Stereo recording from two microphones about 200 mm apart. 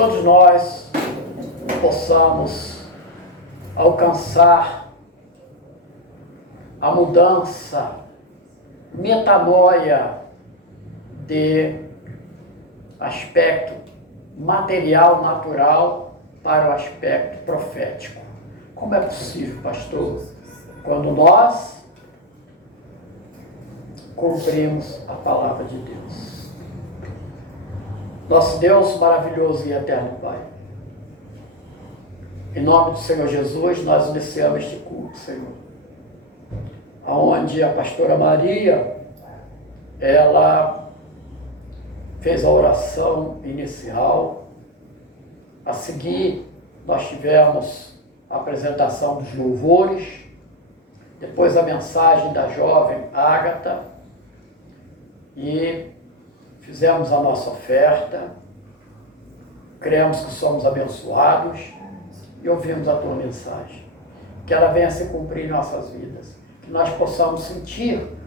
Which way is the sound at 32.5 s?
50° left (ahead or behind).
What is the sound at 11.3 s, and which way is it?
A man's voice, 50° left (ahead or behind).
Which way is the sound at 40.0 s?
50° left (ahead or behind).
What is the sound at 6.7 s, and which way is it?
A man's voice, 55° left (ahead or behind).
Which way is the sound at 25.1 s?
50° left (ahead or behind).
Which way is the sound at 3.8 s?
55° left (ahead or behind).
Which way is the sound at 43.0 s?
50° left (ahead or behind).